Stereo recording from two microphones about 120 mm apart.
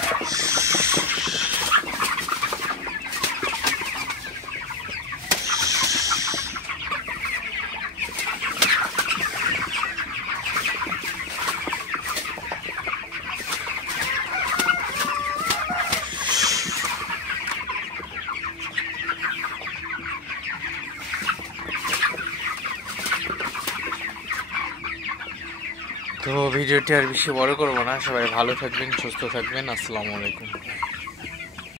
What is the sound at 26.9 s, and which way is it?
Speech, 15° right (ahead or behind).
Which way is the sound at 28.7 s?
Centre (ahead or behind).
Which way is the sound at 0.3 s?
25° right (ahead or behind).